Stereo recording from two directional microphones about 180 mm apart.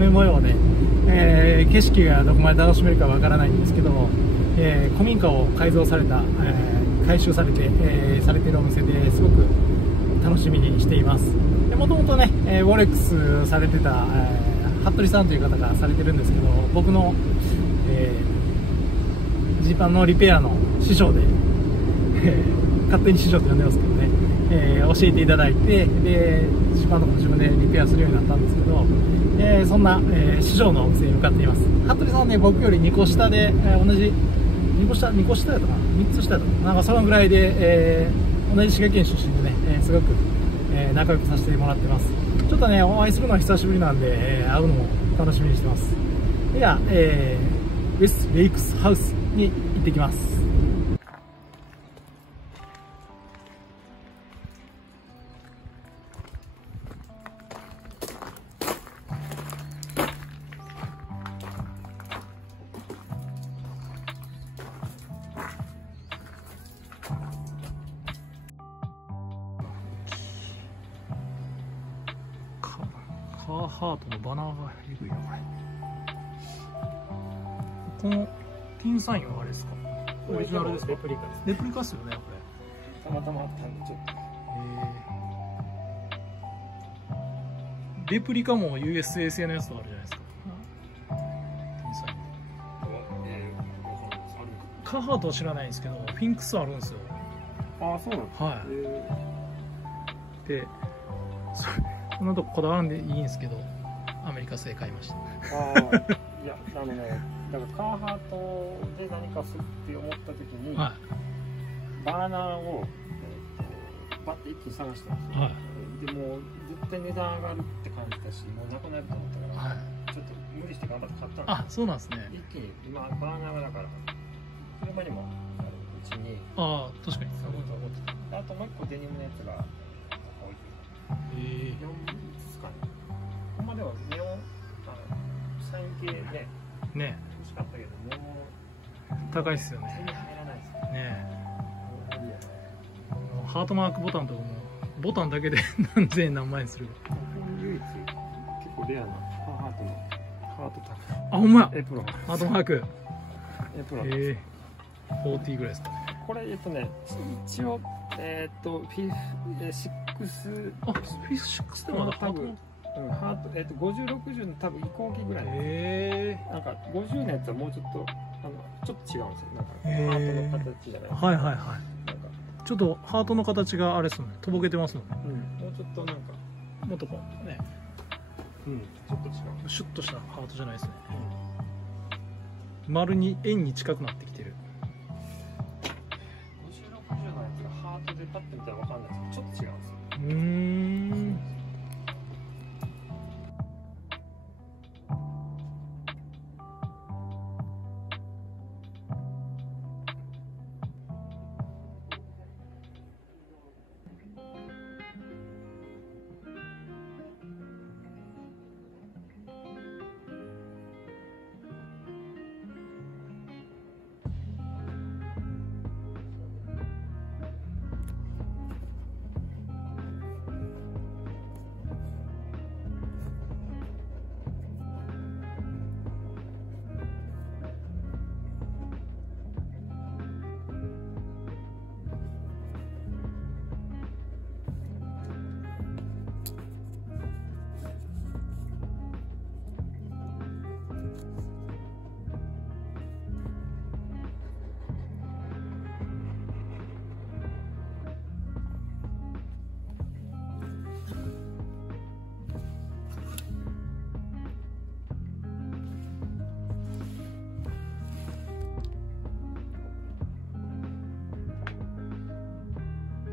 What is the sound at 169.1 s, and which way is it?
Speech, 25° left (ahead or behind).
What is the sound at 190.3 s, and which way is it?
Mechanisms, 20° right (ahead or behind).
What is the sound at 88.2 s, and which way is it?
Speech, 15° right (ahead or behind).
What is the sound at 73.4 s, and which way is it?
Speech, 15° right (ahead or behind).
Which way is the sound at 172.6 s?
15° right (ahead or behind).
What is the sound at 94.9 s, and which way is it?
Speech, 15° right (ahead or behind).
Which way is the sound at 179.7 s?
10° right (ahead or behind).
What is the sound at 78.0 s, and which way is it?
Speech, 15° right (ahead or behind).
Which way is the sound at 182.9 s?
20° right (ahead or behind).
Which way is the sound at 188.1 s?
Centre (ahead or behind).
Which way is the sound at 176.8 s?
Centre (ahead or behind).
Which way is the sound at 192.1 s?
Centre (ahead or behind).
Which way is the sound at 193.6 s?
Centre (ahead or behind).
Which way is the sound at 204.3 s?
Centre (ahead or behind).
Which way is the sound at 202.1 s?
Centre (ahead or behind).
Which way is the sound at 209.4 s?
Centre (ahead or behind).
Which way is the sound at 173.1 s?
15° right (ahead or behind).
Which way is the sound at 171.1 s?
15° right (ahead or behind).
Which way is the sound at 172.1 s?
Centre (ahead or behind).